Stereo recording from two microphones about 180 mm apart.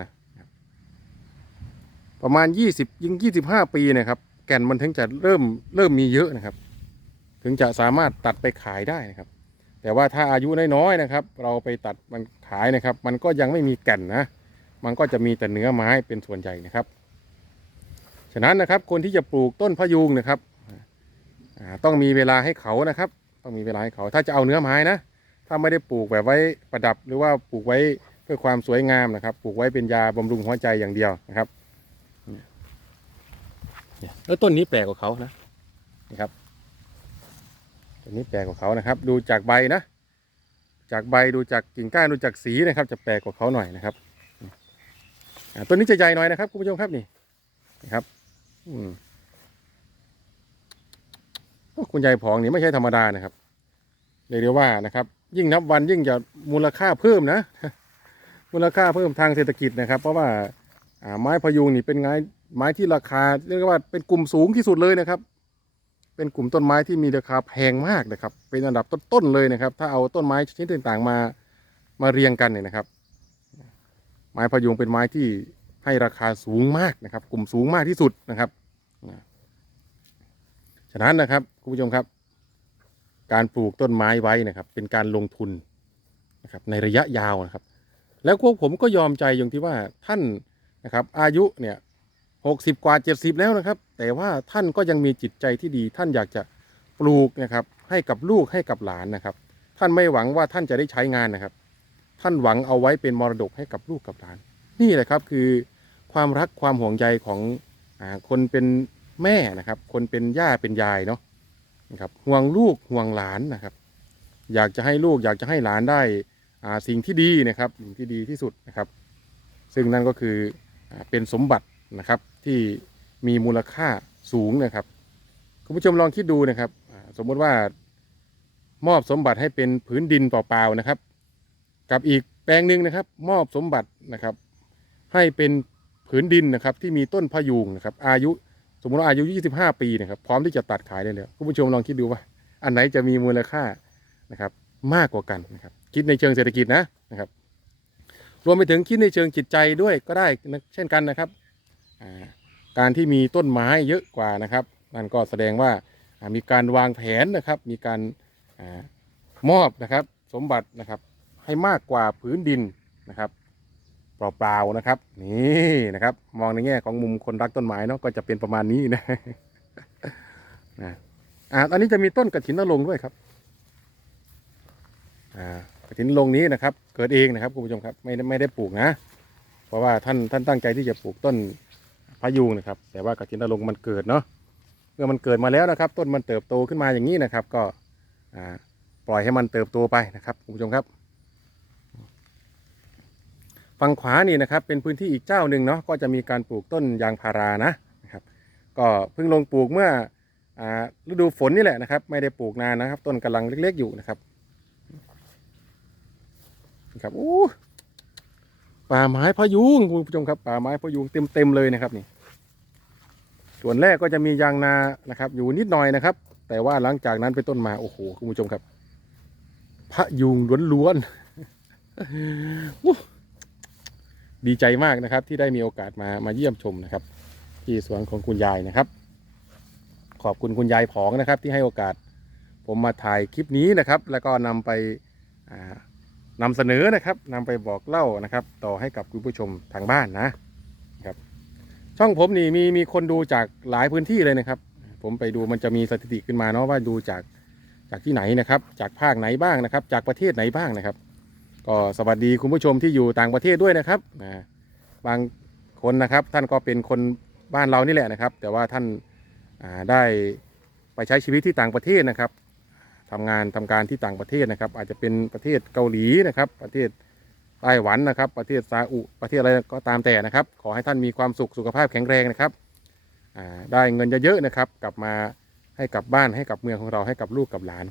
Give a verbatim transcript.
ประมาณยี่สิบยิ่งยี่สิบห้าปีนะครับแก่นมันถึงจะเริ่มเริ่มมีเยอะนะครับถึงจะสามารถตัดไปขายได้นะครับแต่ว่าถ้าอายุน้อยๆนะครับเราไปตัดมันขายนะครับมันก็ยังไม่มีแก่นนะมันก็จะมีแต่เนื้อไม้เป็นส่วนใหญ่นะครับฉะนั้นนะครับคนที่จะปลูกต้นพะยูงนะครับต้องมีเวลาให้เขานะครับต้องมีเวลาให้เขาถ้าจะเอาเนื้อไม้นะถ้าไม่ได้ปลูกแบบไว้ประดับหรือว่าปลูกไว้เพื่อความสวยงามนะครับปลูกไว้เป็นยาบำรุงหัวใจอย่างเดียวนะครับแล้วต้นนี้แปลกกว่าเขานะนะครับต้นนี้แปลกกว่าเขานะครับดูจากใบนะจากใบดูจากกิ่งก้านดูจากสีนะครับจะแปลกกว่าเขาหน่อยนะครับต้นนี้จะใหญ่หน่อยนะครับคุณผู้ชมครับนี่นะครับอืมคุณยายผองนี่ไม่ใช่ธรรมดานะครับเรียกได้ว่านะครับยิ่งนับวันยิ่งจะมูลค่าเพิ่มนะมูลค่าเพิ่มทางเศรษฐกิจนะครับเพราะว่าไม้พะยูงนี่เป็นไม้ไม้ที่ราคาเรียกว่าเป็นกลุ่มสูงที่สุดเลยนะครับเป็นกลุ่มต้นไม้ที่มีราคาแพงมากนะครับเป็นอันดับต้นๆเลยนะครับถ้าเอาต้นไม้ชนิดต่างๆมามาเรียงกันเนี่ยนะครับไม้พะยูงเป็นไม้ที่ให้ราคาสูงมากนะครับกลุ่มสูงมากที่สุดนะครับฉะนั้นนะครับคุณผู้ชมครับการปลูกต้นไม้ไว้นะครับเป็นการลงทุนนะครับในระยะยาวนะครับแล้วพวกผมก็ยอมใจอย่างที่ว่าท่านนะครับอายุเนี่ยหกสิบกว่าเจ็ดสิบแล้วนะครับแต่ว่าท่านก็ยังมีจิตใจที่ดีท่านอยากจะปลูกนะครับให้กับลูกให้กับหลานนะครับท่านไม่หวังว่าท่านจะได้ใช้งานนะครับท่านหวังเอาไว้เป็นมรดกให้กับลูกกับหลานนี่แหละครับคือความรักความห่วงใยของอ่าคนเป็นแม่นะครับคนเป็นย่าเป็นยายเนาะนะครับห่วงลูกห่วงหลานนะครับอยากจะให้ลูกอยากจะให้หลานได้อ่าสิ่งที่ดีนะครับสิ่งที่ดีที่สุดนะครับซึ่งนั่นก็คืออ่าเป็นสมบัตินะครับที่มีมูลค่าสูงนะครับคุณผู้ชมลองคิดดูนะครับสมมติว่ามอบสมบัติให้เป็นผืนดินเปล่าๆนะครับกับอีกแปลงหนึ่งนะครับมอบสมบัตินะครับให้เป็นผืนดินนะครับที่มีต้นพะยูงนะครับอายุสมมติว่าอายุยี่สิบห้าปีนะครับพร้อมที่จะตัดขายได้แล้วคุณผู้ชมลองคิดดูว่าอันไหนจะมีมูลค่านะครับมากกว่ากันนะครับคิดในเชิงเศรษฐกิจนะนะครับรวมไปถึงคิดในเชิงจิตใจด้วยก็ได้เช่นกันนะครับการที่มีต้นไม้เยอะกว่านะครับนั่นก็แสดงว่ามีการวางแผนนะครับมีการมอบนะครับสมบัตินะครับให้มากกว่าพื้นดินนะครับเปล่าๆนะครับนี่นะครับมองในแง่ของมุมคนรักต้นไม้เนาะก็จะเป็นประมาณนี้นะนะอ่าอันนี้จะมีต้นกฐินนรงค์ด้วยครับอ่ากฐินนรงค์นี้นะครับเกิดเองนะครับคุณผู้ชมครับไม่ได้ไม่ได้ปลูกนะเพราะว่าท่านท่านตั้งใจที่จะปลูกต้นพะยูงนะครับแต่ว่ากฐินนรงค์มันเกิดเนาะเมื่อมันเกิดมาแล้วนะครับต้นมันเติบโตขึ้นมาอย่างนี้นะครับก็อ่าปล่อยให้มันเติบโตไปนะครับคุณผู้ชมครับฝั่งขวานี่นะครับเป็นพื้นที่อีกเจ้าหนึ่งเนาะก็จะมีการปลูกต้นยางพารานะนะครับก็เพิ่งลงปลูกเมื่ออ่าฤดูฝนนี่แหละนะครับไม่ได้ปลูกนานนะครับต้นกำลังเล็กๆอยู่นะครับครับอู้ป่าไม้พะยูงคุณผู้ชมครับป่าไม้พะยูงเต็มๆเลยนะครับนี่ส่วนแรกก็จะมียางนานะครับอยู่นิดหน่อยนะครับแต่ว่าหลังจากนั้นเป็นต้นมาโอ้โหคุณผู้ชมครับพะยูงล้วนๆดีใจมากนะครับที่ได้มีโอกาสมามาเยี่ยมชมนะครับที่สวนของคุณยายนะครับขอบคุณคุณยายผองนะครับที่ให้โอกาสผมมาถ่ายคลิปนี้นะครับแล้วก็นำไปนำเสนอนะครับนำไปบอกเล่านะครับต่อให้กับคุณผู้ชมทางบ้านนะครับช่องผมนี่มีมีคนดูจากหลายพื้นที่เลยนะครับผมไปดูมันจะมีสถิติขึ้นมาเนาะว่าดูจากจากที่ไหนนะครับจากภาคไหนบ้างนะครับจากประเทศไหนบ้างนะครับก็สวัสดีคุณผู้ชมที่อยู่ต่างประเทศด้วยนะครับบางคนนะครับท่านก็เป็นคนบ้านเรานี่แหละนะครับแต่ว่าท่านได้ไปใช้ชีวิตที่ต่างประเทศนะครับทำงานทำการที่ต่างประเทศนะครับอาจจะเป็นประเทศเกาหลีนะครับประเทศไต้หวันนะครับประเทศซาอุประเทศอะไรก็ตามแต่นะครับขอให้ท่านมีความสุขสุขภาพแข็งแรงนะครับได้เงินเยอะๆนะครับกลับมาให้กับบ้านให้กับเมืองของเราให้กับลูกกับหลาน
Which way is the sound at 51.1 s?
25° left (ahead or behind).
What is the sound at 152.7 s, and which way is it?
Speech, 25° left (ahead or behind).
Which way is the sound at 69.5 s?
20° left (ahead or behind).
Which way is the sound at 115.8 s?
25° left (ahead or behind).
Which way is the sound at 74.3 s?
20° left (ahead or behind).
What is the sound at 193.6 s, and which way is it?
Speech, 20° left (ahead or behind).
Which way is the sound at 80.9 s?
20° left (ahead or behind).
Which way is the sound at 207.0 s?
20° left (ahead or behind).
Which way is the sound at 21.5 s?
20° left (ahead or behind).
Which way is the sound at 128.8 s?
25° left (ahead or behind).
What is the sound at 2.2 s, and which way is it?
Speech, 20° left (ahead or behind).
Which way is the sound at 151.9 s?
20° left (ahead or behind).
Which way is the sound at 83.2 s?
25° left (ahead or behind).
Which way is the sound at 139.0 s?
20° left (ahead or behind).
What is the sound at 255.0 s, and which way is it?
Speech, 20° left (ahead or behind).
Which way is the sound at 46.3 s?
20° left (ahead or behind).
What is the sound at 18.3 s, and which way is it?
Speech, 20° left (ahead or behind).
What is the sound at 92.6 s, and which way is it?
Speech, 20° left (ahead or behind).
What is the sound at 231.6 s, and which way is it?
Speech, 20° left (ahead or behind).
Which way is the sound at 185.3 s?
15° left (ahead or behind).